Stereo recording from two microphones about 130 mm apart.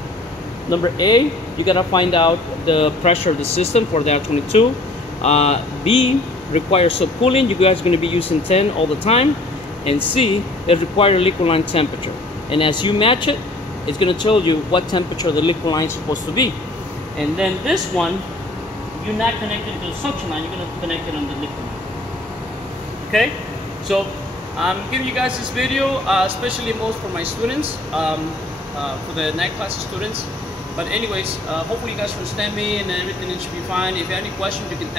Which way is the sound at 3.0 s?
55° left (ahead or behind).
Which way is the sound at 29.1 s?
Centre (ahead or behind).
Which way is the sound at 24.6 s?
5° right (ahead or behind).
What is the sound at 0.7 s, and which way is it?
Speech, 35° left (ahead or behind).